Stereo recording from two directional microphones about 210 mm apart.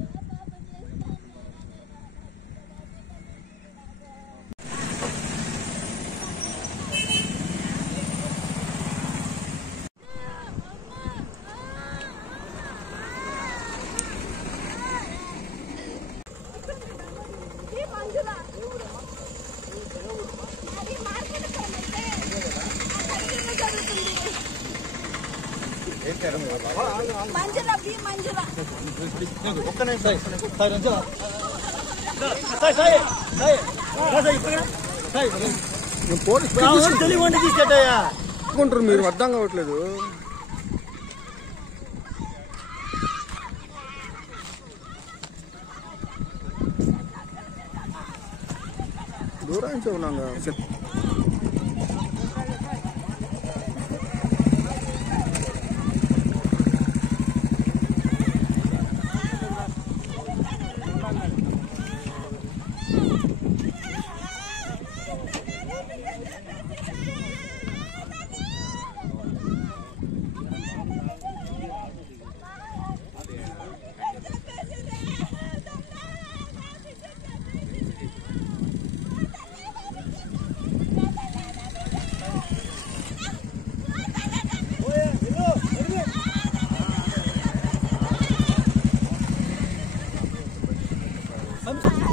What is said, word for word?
మంజుల B మంజుల ఒక్క నిమిషం సాయి రంజా సాయి సాయి సాయి సాయి సాయి నేను పోలీస్ స్టేషన్ తెలివండి తీసుకెట్టయ్యా అనుకుంటారు మీరు అర్థం కావట్లేదు దూరం ఉన్నాగా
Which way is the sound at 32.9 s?
25° right (ahead or behind).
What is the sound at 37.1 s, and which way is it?
Speech, 10° left (ahead or behind).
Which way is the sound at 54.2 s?
45° left (ahead or behind).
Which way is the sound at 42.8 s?
Centre (ahead or behind).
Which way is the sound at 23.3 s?
45° right (ahead or behind).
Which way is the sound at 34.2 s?
10° right (ahead or behind).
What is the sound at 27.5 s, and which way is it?
Speech, 10° right (ahead or behind).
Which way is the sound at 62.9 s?
Centre (ahead or behind).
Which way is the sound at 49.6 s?
Centre (ahead or behind).